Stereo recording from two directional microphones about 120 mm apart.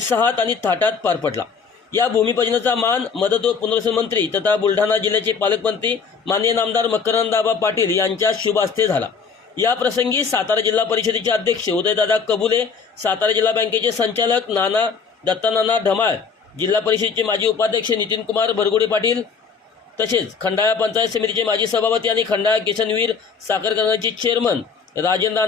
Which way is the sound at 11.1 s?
35° right (ahead or behind).